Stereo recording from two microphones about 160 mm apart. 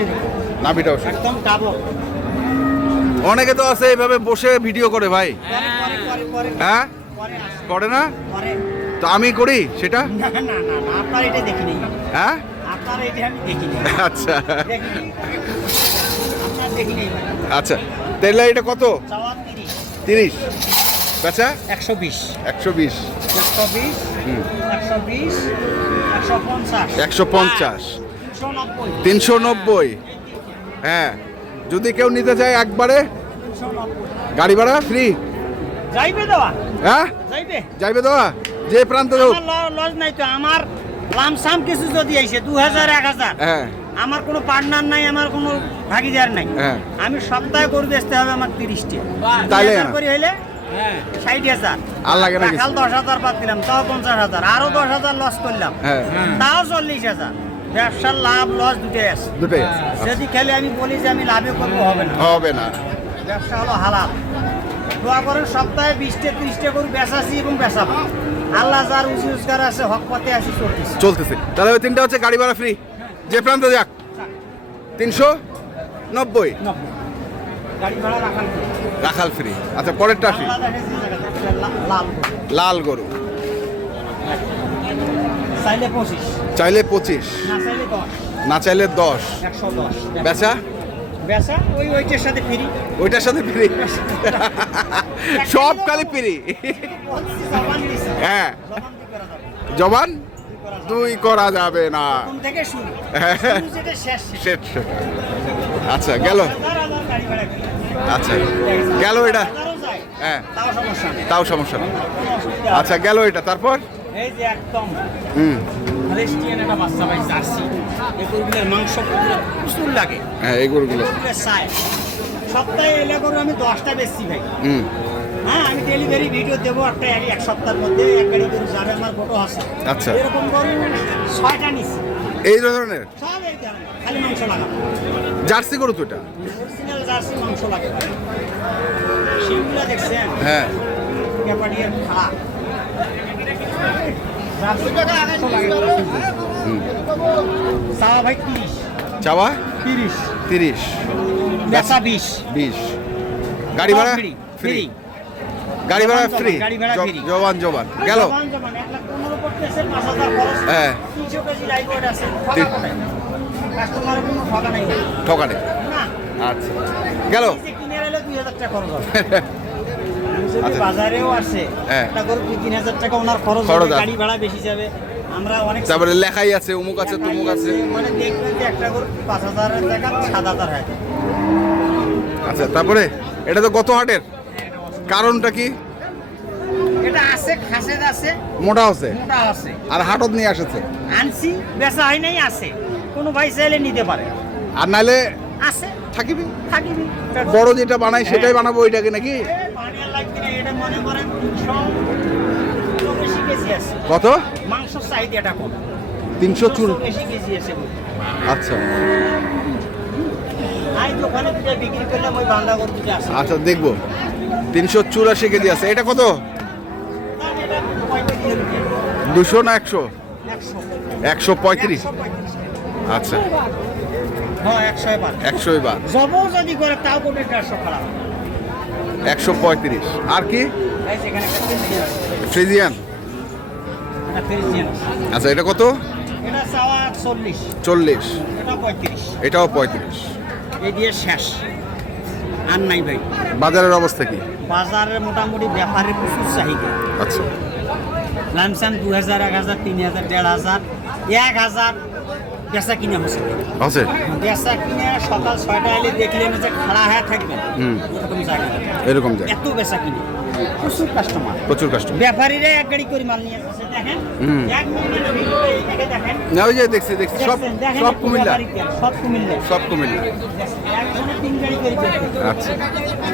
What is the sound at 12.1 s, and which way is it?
A man's voice, centre (ahead or behind).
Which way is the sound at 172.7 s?
25° right (ahead or behind).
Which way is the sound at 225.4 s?
Centre (ahead or behind).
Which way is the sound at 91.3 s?
90° right.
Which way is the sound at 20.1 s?
10° right (ahead or behind).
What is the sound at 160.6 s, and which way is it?
A man's voice, centre (ahead or behind).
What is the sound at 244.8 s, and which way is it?
Speech, 45° right (ahead or behind).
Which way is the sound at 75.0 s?
Centre (ahead or behind).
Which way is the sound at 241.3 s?
90° right.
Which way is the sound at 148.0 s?
90° right.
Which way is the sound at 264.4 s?
10° right (ahead or behind).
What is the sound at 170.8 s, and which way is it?
Speech, 10° left (ahead or behind).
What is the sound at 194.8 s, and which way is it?
A man's voice, centre (ahead or behind).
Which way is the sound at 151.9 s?
90° right.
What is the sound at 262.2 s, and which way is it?
A man's voice, 80° right.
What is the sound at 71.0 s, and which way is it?
A man's voice, 5° right (ahead or behind).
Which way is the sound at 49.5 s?
5° left (ahead or behind).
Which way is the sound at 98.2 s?
Centre (ahead or behind).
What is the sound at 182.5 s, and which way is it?
A man's voice, 10° right (ahead or behind).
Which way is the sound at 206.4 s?
5° right (ahead or behind).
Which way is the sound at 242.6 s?
90° right.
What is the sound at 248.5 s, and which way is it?
Speech, 40° right (ahead or behind).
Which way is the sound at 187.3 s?
70° left (ahead or behind).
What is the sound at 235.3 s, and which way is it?
Speech, centre (ahead or behind).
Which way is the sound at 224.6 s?
90° right.